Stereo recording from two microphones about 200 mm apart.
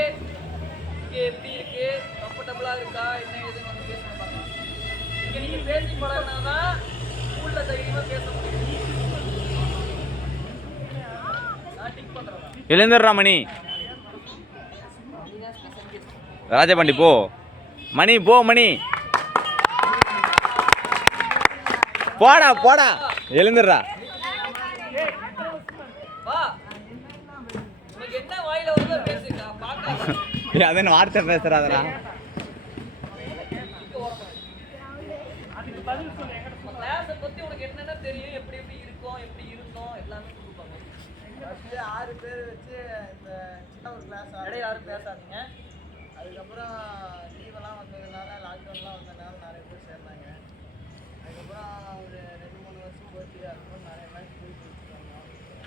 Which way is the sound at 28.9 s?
Centre (ahead or behind).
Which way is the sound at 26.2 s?
5° right (ahead or behind).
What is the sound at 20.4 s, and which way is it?
Applause, 5° left (ahead or behind).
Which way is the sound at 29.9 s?
15° left (ahead or behind).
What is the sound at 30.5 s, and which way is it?
A man's voice, 35° right (ahead or behind).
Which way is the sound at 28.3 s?
Centre (ahead or behind).